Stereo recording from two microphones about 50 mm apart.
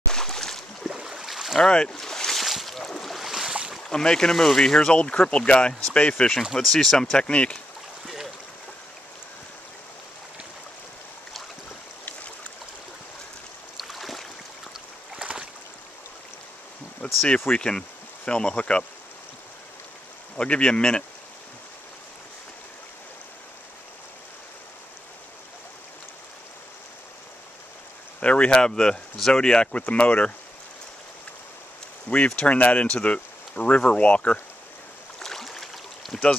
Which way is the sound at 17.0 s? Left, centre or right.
Centre.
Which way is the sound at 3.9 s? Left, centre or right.
Centre.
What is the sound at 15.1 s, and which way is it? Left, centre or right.
Boat, right.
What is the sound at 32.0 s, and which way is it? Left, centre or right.
Speech, left.